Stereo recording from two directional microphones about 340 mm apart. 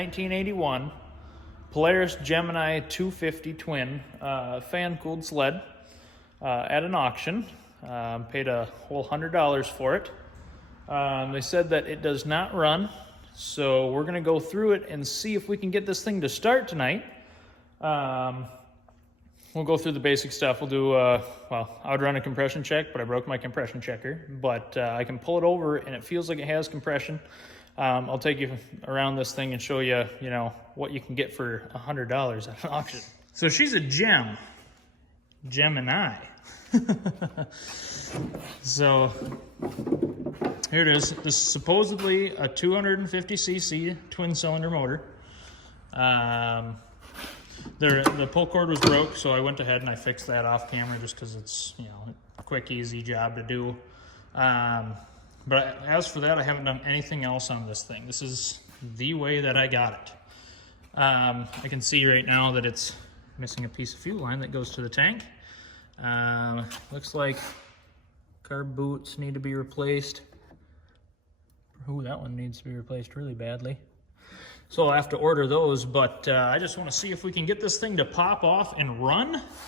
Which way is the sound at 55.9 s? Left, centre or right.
Centre.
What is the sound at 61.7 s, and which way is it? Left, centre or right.
A man's voice, centre.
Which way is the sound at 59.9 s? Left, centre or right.
Centre.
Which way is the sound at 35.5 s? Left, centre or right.
Centre.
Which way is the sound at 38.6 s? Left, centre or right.
Centre.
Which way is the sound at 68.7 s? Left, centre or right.
Centre.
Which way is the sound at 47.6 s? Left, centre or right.
Centre.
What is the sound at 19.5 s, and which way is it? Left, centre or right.
Speech, centre.